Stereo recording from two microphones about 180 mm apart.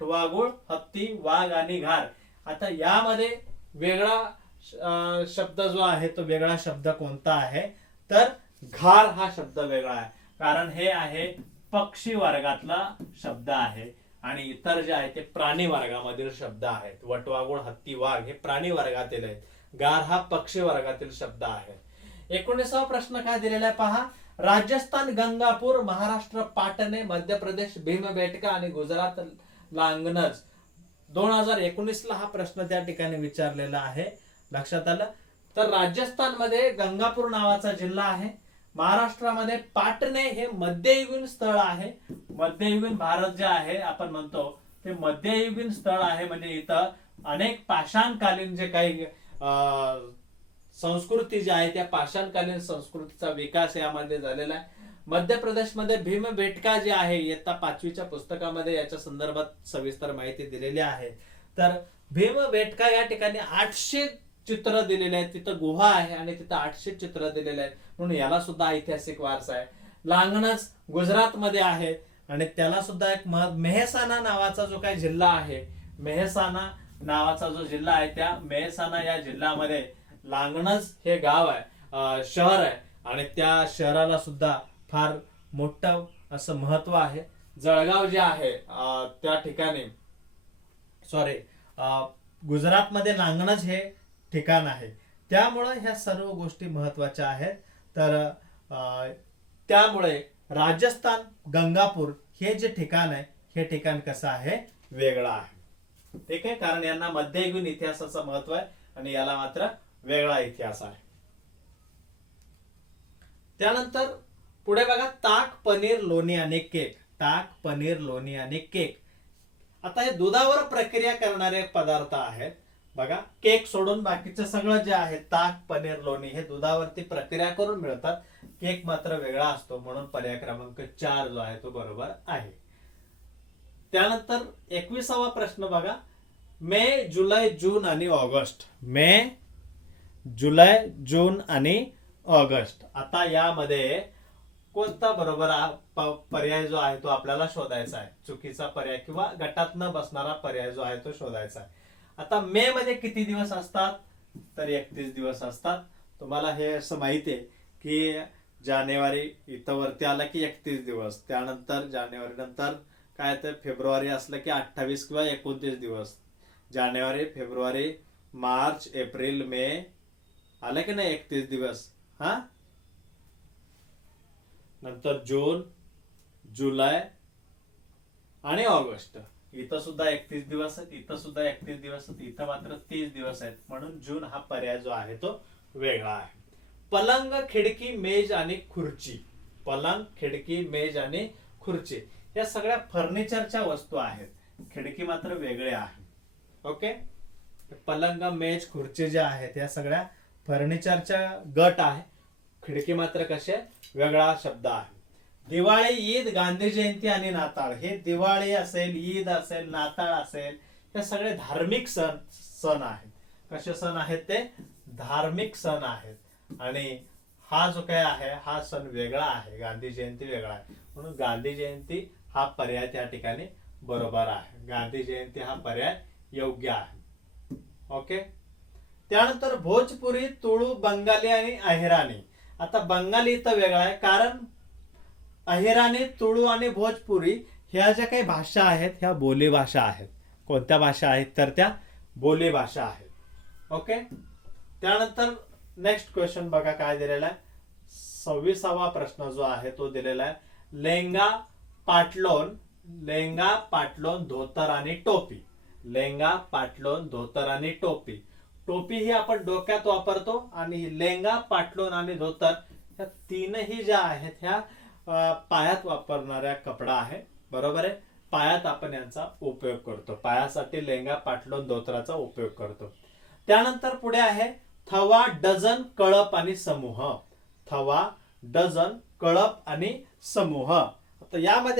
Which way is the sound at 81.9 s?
40° right (ahead or behind).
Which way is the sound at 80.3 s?
25° right (ahead or behind).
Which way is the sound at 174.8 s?
35° right (ahead or behind).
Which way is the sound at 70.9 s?
25° right (ahead or behind).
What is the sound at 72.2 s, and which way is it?
Speech, 50° right (ahead or behind).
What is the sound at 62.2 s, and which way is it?
Speech, 55° right (ahead or behind).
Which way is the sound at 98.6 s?
60° right (ahead or behind).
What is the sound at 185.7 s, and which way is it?
Speech, 35° right (ahead or behind).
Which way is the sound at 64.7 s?
25° right (ahead or behind).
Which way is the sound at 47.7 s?
5° right (ahead or behind).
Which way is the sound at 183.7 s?
10° right (ahead or behind).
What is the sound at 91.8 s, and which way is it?
Speech, 55° right (ahead or behind).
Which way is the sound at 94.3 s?
60° right (ahead or behind).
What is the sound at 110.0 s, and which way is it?
Speech, 25° right (ahead or behind).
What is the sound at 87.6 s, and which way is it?
Speech, 35° right (ahead or behind).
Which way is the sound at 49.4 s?
35° right (ahead or behind).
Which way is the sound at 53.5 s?
25° right (ahead or behind).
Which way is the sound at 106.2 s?
20° right (ahead or behind).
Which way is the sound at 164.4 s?
20° right (ahead or behind).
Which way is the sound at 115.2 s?
40° right (ahead or behind).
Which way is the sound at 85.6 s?
60° right (ahead or behind).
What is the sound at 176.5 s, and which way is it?
Speech, 30° right (ahead or behind).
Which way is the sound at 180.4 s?
10° right (ahead or behind).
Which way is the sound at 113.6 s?
45° right (ahead or behind).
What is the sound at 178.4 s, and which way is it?
Speech, 25° right (ahead or behind).